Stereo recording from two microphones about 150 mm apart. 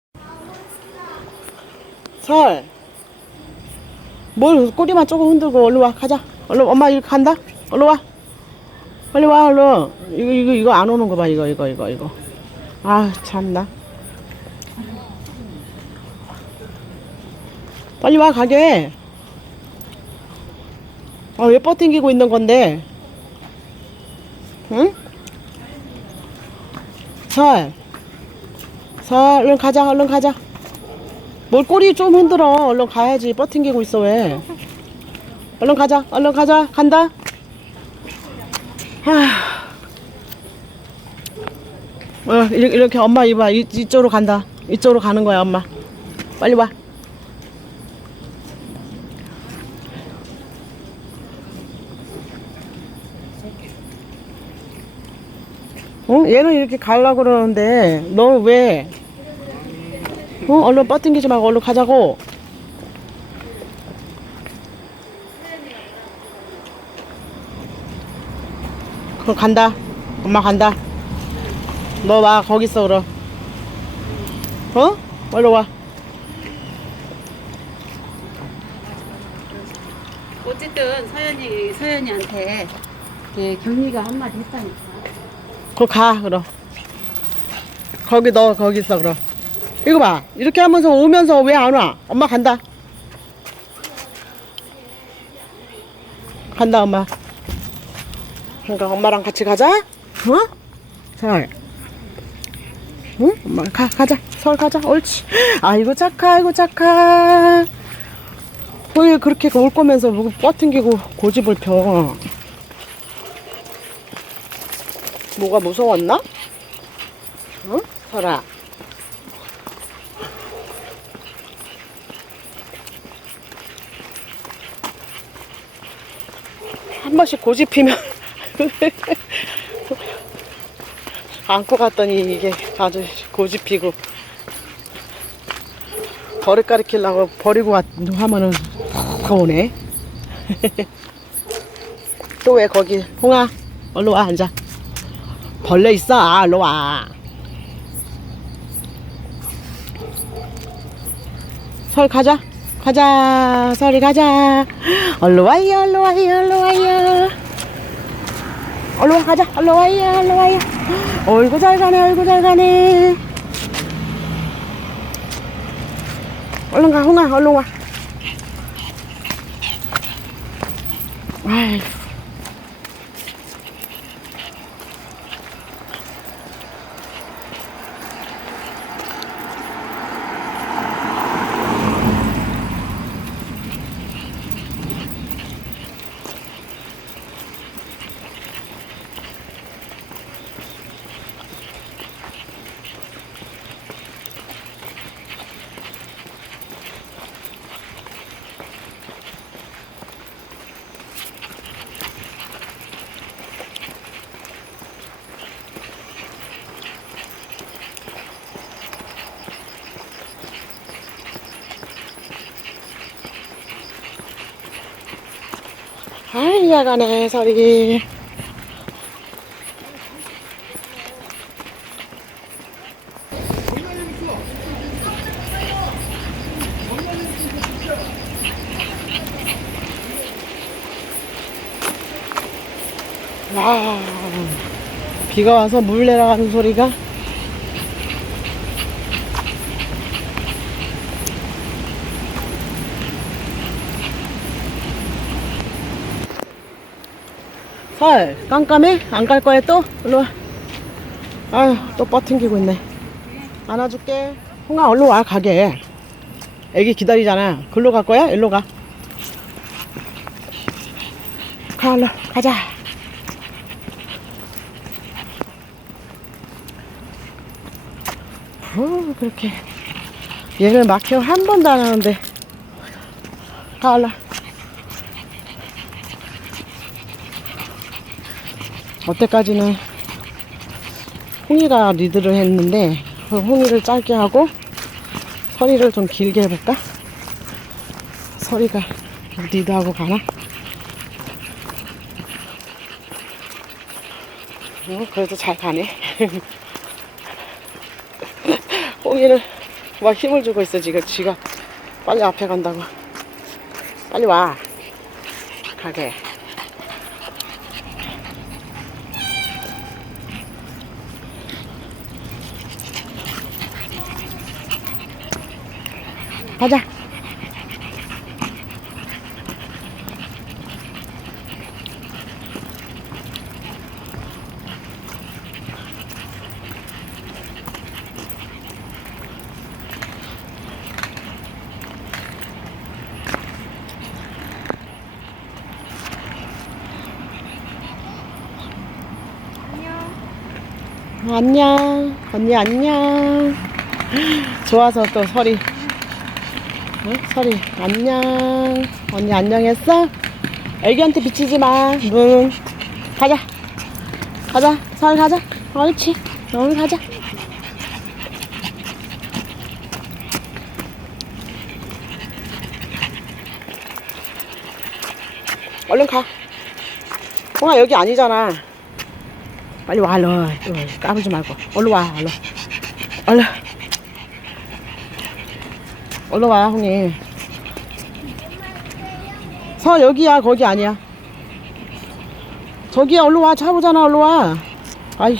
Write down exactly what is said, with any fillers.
설. 뭘 꼬리만 조금 흔들고 얼른 와 가자. 얼른 엄마 이렇게 간다. 얼른 와. 빨리 와 얼른. 이거 이거 이거 안 오는 거 봐. 이거 이거 이거 이거. 아 참나. 빨리 와 가게. 아 왜 버팅기고 있는 건데? 응? 설. 설 얼른 가자 얼른 가자. 뭘 꼬리 좀 흔들어. 얼른 가야지. 버팅기고 있어 왜. 얼른 가자 얼른 가자. 간다. 하. 어, 이렇게, 이렇게 엄마 이봐. 이, 이쪽으로 간다. 이쪽으로 가는 거야 엄마. 빨리 와. 어? 얘는 이렇게 가려고 그러는데 너 왜? 어? 얼른 버팅기지 말고 얼른 가자고. 그럼 간다. 엄마 간다. 너 와 거기 있어 그럼. 어? 얼른 와. 어쨌든 서연이 서연이한테 경리가 한마디 했다니까. 거 가 그럼. 거기 너 거기 있어 그럼. 이거 봐. 이렇게 하면서 오면서 왜 안 와? 엄마 간다. 간다 엄마. 그러니까 엄마랑 같이 가자. 어? 설. 응? 엄마 가 가자. 설 가자. 옳지. 아이고 착하. 아이고 착하. 왜 그렇게 올 거면서 뭐 버팅기고 고집을 펴. 뭐가 무서웠나? 응? 설아. 한 번씩 고집 피면 안고 갔더니 이게 아주 고집 피고 버릇 가리키려고 버리고 왔, 하면은 더 오네. 또 왜 거기 홍아 얼른 와 앉아. 벌레 있어. 아, 얼른 와. 설 가자. 가자. 설이 가자. 얼른 와요. 얼른 와요. 얼른 와요. 얼른 와 가자. 얼른 와요. 얼른 와요. 어이구 잘 가네. 어이구 잘 가네. 얼른 가 홍아. 얼른 와. 아이고. 아이, 야간에 소리. 와, 비가 와서 물 내려가는 소리가 설 깜깜해? 안 갈 거야 또? 일로와. 아휴, 또 뻗팅기고 있네. 안아줄게. 홍아, 얼른 와. 가게 애기 기다리잖아. 글로 갈 거야? 일로 가. 가, 얼른 가자. 어, 그렇게 얘를 막혀 한 번도 안 하는데. 가, 얼른. 어때까지는 홍이가 리드를 했는데 홍이를 짧게 하고 서리를 좀 길게 해볼까? 서리가 리드하고 가나? 어, 그래도 잘 가네. 홍이는 막 힘을 주고 있어. 지금 지가 빨리 앞에 간다고. 빨리 와. 가게. 가자. 안녕. 안녕. 언니 안녕. 좋아서 또 서리. 응? 서리 안녕. 언니 안녕했어? 애기한테 비치지 마. 응. 가자. 가자. 설 가자. 옳지. 응, 가자. 얼른 가. 홍아, 여기 아니잖아. 빨리 와, 얼른. 까불지 말고. 얼른 와, 얼른. 얼른. 얼른 와, 홍이. 서, 여기야, 거기 아니야. 저기야, 얼른 와. 차 오잖아, 얼른 와. 아이,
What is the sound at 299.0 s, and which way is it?
Speech, 5° left (ahead or behind).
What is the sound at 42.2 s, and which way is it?
Speech, centre (ahead or behind).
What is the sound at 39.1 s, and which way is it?
Gasp, 10° left (ahead or behind).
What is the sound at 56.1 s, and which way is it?
Speech, 10° left (ahead or behind).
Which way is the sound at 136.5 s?
5° left (ahead or behind).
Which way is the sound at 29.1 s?
5° left (ahead or behind).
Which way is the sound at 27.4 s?
5° left (ahead or behind).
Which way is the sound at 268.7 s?
10° left (ahead or behind).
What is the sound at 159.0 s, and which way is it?
Speech, 10° left (ahead or behind).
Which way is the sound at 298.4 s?
10° left (ahead or behind).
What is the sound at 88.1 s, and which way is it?
Speech, 5° left (ahead or behind).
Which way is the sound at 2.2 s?
5° left (ahead or behind).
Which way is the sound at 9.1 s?
Centre (ahead or behind).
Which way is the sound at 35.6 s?
5° left (ahead or behind).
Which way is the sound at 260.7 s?
5° left (ahead or behind).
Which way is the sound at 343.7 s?
25° left (ahead or behind).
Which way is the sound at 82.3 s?
85° left.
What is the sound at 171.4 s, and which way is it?
Speech, 10° left (ahead or behind).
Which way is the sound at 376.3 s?
5° left (ahead or behind).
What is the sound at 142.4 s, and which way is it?
Speech, 10° left (ahead or behind).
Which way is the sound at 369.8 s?
10° left (ahead or behind).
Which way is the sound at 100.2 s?
30° left (ahead or behind).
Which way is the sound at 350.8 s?
10° left (ahead or behind).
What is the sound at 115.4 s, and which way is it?
Speech, 10° left (ahead or behind).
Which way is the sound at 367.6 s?
10° left (ahead or behind).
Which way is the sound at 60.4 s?
5° left (ahead or behind).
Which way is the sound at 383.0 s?
Centre (ahead or behind).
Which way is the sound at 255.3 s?
Centre (ahead or behind).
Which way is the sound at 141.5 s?
15° right (ahead or behind).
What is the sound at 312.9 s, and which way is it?
Dog, 40° right (ahead or behind).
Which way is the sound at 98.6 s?
10° left (ahead or behind).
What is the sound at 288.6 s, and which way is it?
Speech, 5° left (ahead or behind).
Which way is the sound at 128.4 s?
5° left (ahead or behind).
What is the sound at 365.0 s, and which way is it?
Dog, 15° right (ahead or behind).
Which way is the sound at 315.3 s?
25° right (ahead or behind).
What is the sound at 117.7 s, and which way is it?
Speech, 10° left (ahead or behind).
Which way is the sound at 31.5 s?
5° left (ahead or behind).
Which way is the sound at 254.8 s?
15° left (ahead or behind).